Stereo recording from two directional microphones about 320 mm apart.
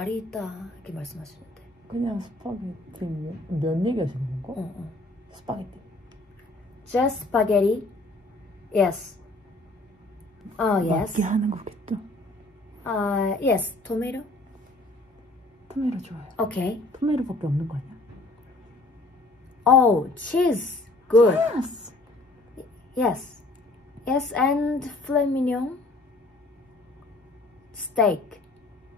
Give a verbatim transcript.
말이 있다 이렇게 말씀하시는데. 그냥 스파게티 면 얘기하시는 건가? 응, 응. 스파게티. Just spaghetti. Yes. Oh, yes. 맞게 하는 거겠죠? Uh, yes. 토마토? 토마토 좋아요. Okay. 토마토밖에 없는 거 아니야? Oh, cheese. Good. Yes. Yes. Yes, and filet mignon. Steak.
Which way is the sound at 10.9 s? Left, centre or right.
Right.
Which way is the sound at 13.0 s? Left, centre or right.
Centre.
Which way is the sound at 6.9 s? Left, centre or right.
Centre.